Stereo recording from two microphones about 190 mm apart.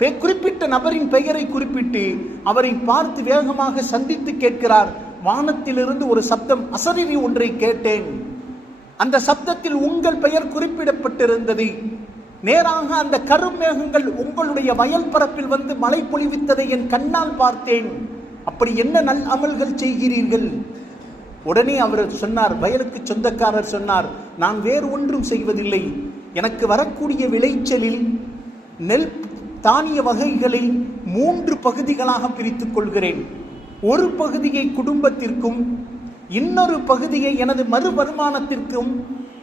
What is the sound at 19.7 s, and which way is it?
A man's voice, 15° left (ahead or behind).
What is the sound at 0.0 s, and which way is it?
Speech, 10° left (ahead or behind).